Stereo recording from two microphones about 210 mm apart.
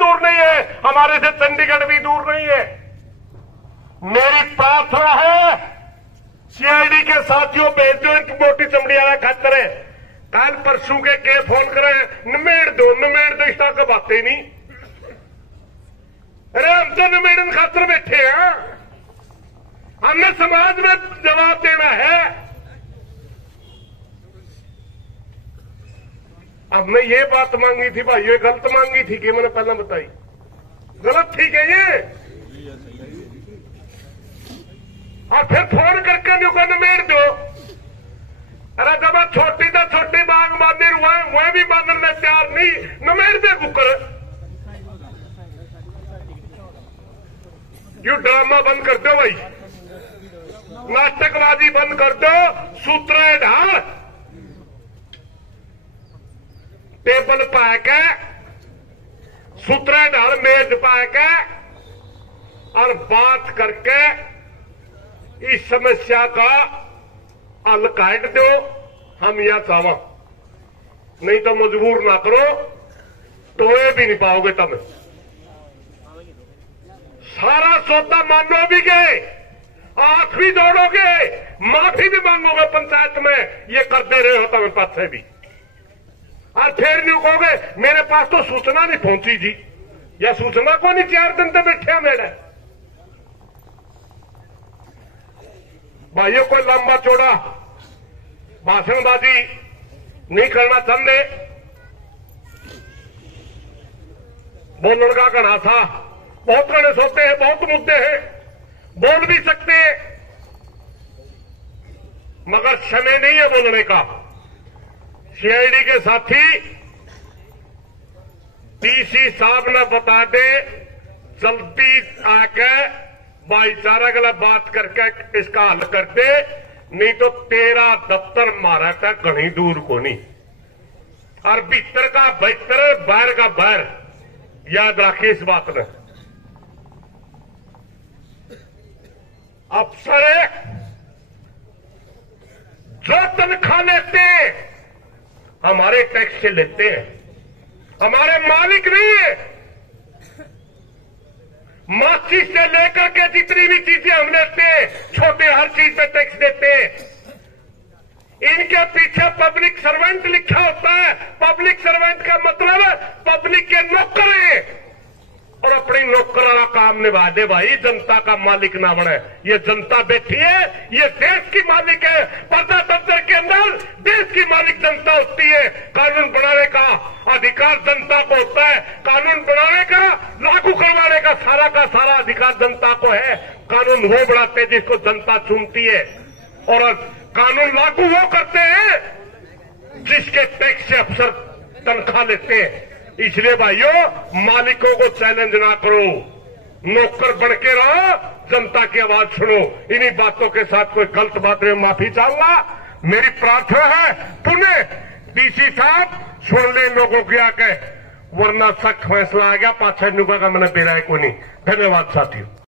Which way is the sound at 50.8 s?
50° left (ahead or behind).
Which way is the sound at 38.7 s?
55° left (ahead or behind).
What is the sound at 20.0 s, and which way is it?
A man's voice, 55° left (ahead or behind).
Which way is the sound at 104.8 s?
55° left (ahead or behind).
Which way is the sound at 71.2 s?
50° left (ahead or behind).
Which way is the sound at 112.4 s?
50° left (ahead or behind).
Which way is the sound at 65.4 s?
50° left (ahead or behind).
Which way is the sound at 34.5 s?
35° right (ahead or behind).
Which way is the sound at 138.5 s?
55° right (ahead or behind).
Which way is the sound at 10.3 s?
55° left (ahead or behind).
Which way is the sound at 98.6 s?
50° left (ahead or behind).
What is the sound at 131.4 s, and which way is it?
A man's voice, 55° left (ahead or behind).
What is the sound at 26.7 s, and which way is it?
Music, 50° left (ahead or behind).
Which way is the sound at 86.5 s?
55° left (ahead or behind).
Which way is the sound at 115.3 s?
50° left (ahead or behind).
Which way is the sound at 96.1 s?
50° left (ahead or behind).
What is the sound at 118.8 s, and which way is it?
A man's voice, 50° left (ahead or behind).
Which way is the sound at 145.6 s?
55° left (ahead or behind).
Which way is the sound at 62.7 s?
50° left (ahead or behind).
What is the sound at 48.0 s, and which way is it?
A man's voice, 55° left (ahead or behind).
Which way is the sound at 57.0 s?
50° left (ahead or behind).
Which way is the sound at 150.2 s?
55° left (ahead or behind).